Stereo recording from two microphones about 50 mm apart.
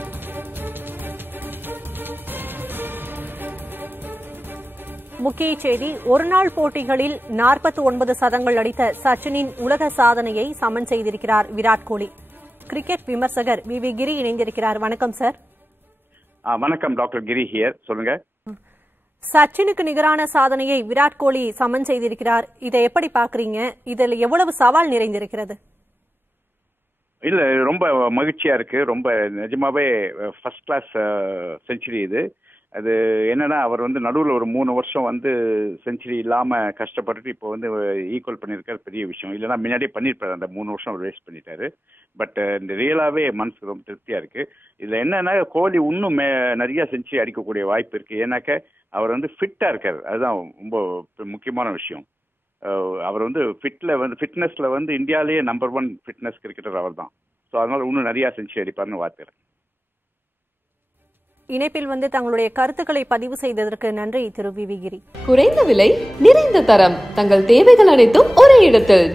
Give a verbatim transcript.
முக்கிய செய்தி. ஒருநாள் போட்டிகளில் நாற்பத்தி ஒன்பது சதங்கள் அடித்த சச்சினின் உலக சாதனையை சமன் செய்திருக்கிறார் விராட் கோலி. கிரிக்கெட் விமர்சகர் வி வி கிரி இணைந்திருக்கிறார். வணக்கம் சார். வணக்கம், டாக்டர் கிரி ஹியர். சொல்லுங்க. சச்சினுக்கு நிகரான சாதனையை விராட் கோலி சமன் செய்திருக்கிறார். இதை எப்படி பாக்குறீங்க? இதில் எவ்வளவு சவால் நிறைந்திருக்கிறது? இல்ல, ரொம்ப மகிழ்ச்சியா இருக்கு. ரொம்ப நிஜமாவே ஃபர்ஸ்ட் கிளாஸ் செஞ்சுரி இது. அது என்னன்னா, அவர் வந்து நடுவில் ஒரு மூணு வருஷம் வந்து செஞ்சுரி இல்லாம கஷ்டப்பட்டுட்டு இப்போ வந்து ஈக்குவல் பண்ணியிருக்காரு. பெரிய விஷயம். இல்லைன்னா முன்னாடியே பண்ணியிருப்பாரு. அந்த மூணு வருஷம் அவர் வேஸ்ட் பண்ணிட்டாரு. பட் இந்த ரியலாவே மனசுக்கு ரொம்ப திருப்தியா இருக்கு. இதுல என்னன்னா, கோலி இன்னும் நிறைய செஞ்சுரி அடிக்கக்கூடிய வாய்ப்பு இருக்கு. ஏன்னாக்க அவர் வந்து ஃபிட்டா இருக்காரு. அதுதான் ரொம்ப முக்கியமான விஷயம். அவர் வந்து ஃபிட்ல வந்து ஃபிட்னஸ்ல வந்து இந்தியாலேயே நம்பர் ஒன் ஃபிட்னஸ் கிரிக்கெட்டர் அவர் தான். ஸோ அதனால இன்னும் நிறைய செஞ்சுரி அடிப்பார்னு வாழ்த்துறேன். இணைப்பில் வந்து தங்களுடைய கருத்துக்களை பதிவு செய்ததற்கு நன்றி திரு வி வி கிரி. குறைந்த விலை, நிறைந்த தரம், தங்கள் தேவைகள் அனைத்தும் ஒரே இடத்தில்.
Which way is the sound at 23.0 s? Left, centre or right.
Right.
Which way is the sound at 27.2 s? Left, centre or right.
Right.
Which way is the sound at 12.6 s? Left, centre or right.
Right.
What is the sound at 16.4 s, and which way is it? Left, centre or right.
A woman's voice, right.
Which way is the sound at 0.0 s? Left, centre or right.
Right.